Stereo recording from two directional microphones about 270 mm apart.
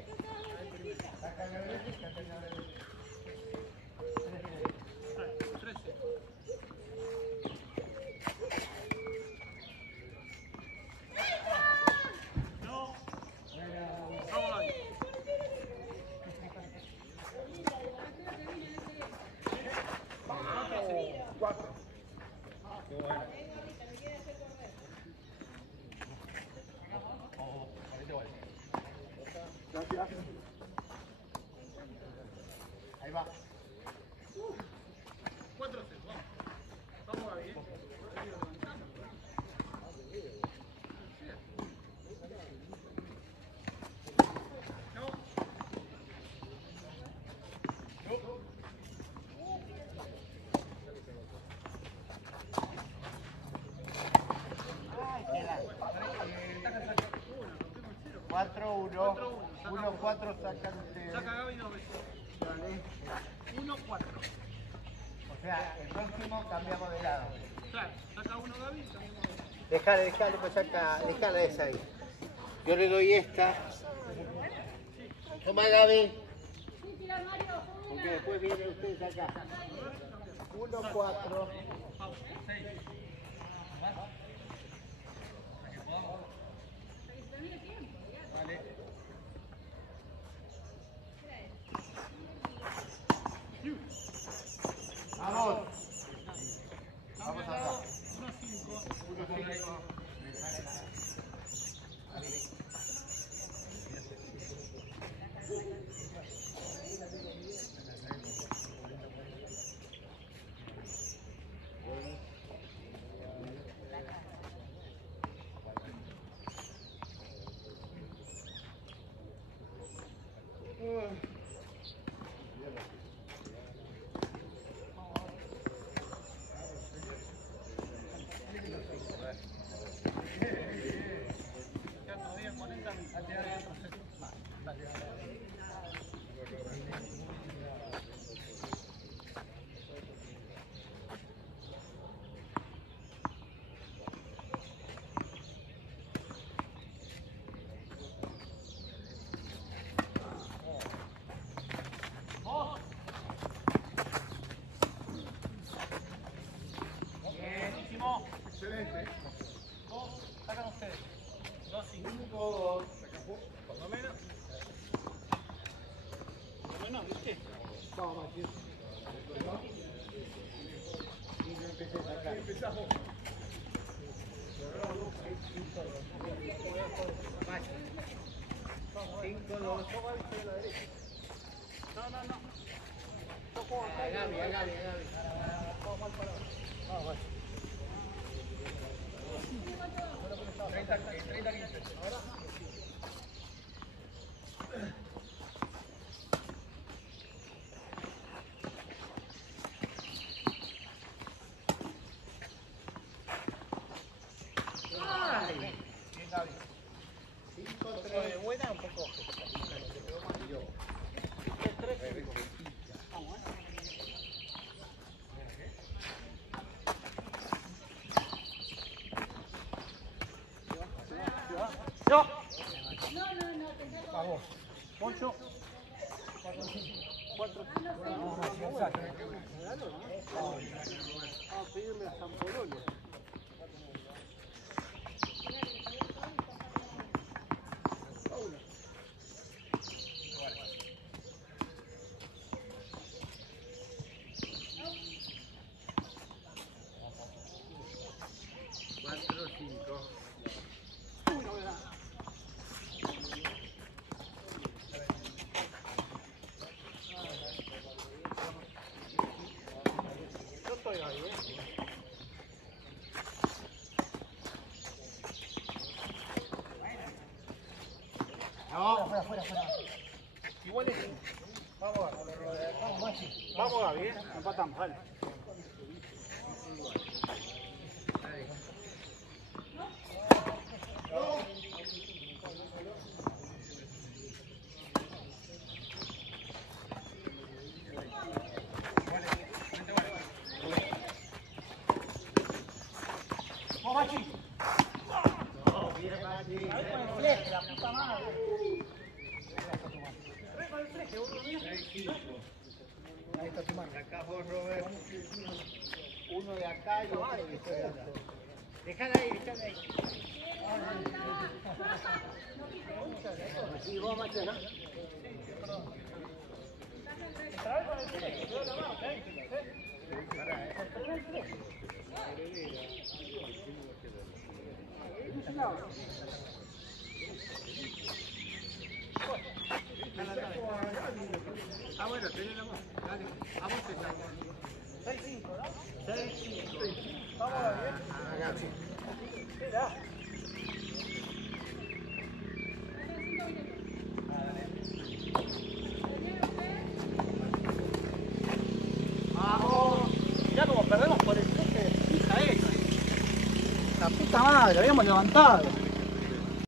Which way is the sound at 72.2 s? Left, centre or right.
Left.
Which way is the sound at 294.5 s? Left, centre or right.
Centre.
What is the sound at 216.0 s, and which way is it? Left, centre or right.
Clip-clop, centre.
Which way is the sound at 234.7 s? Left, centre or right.
Centre.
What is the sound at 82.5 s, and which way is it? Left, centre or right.
Speech, left.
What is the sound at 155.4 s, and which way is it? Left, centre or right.
Horse, centre.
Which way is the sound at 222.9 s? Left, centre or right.
Centre.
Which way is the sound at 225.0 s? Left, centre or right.
Centre.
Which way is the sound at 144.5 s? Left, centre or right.
Centre.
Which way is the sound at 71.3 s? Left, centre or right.
Centre.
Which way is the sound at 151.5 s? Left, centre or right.
Centre.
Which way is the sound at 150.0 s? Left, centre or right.
Centre.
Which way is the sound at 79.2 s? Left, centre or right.
Centre.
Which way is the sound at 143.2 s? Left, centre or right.
Centre.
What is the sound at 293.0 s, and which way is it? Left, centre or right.
Horse, centre.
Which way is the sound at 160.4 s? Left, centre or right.
Centre.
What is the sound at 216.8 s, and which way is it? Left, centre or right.
Clip-clop, centre.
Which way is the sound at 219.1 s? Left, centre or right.
Centre.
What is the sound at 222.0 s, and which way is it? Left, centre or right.
Basketball bounce, centre.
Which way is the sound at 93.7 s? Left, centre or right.
Centre.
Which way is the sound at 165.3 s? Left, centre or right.
Centre.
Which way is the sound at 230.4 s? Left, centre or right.
Centre.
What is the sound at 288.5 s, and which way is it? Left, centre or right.
Clip-clop, centre.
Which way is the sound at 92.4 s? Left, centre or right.
Centre.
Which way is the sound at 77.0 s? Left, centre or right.
Centre.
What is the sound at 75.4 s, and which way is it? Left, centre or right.
A man's voice, left.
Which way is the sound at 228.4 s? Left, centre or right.
Centre.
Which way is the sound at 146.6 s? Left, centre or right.
Centre.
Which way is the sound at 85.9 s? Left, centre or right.
Left.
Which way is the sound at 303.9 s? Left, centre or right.
Centre.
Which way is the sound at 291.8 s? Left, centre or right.
Centre.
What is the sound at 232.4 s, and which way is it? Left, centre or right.
Basketball bounce, centre.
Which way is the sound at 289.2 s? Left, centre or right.
Centre.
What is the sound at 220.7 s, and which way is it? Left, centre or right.
Clip-clop, centre.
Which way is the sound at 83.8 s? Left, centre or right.
Left.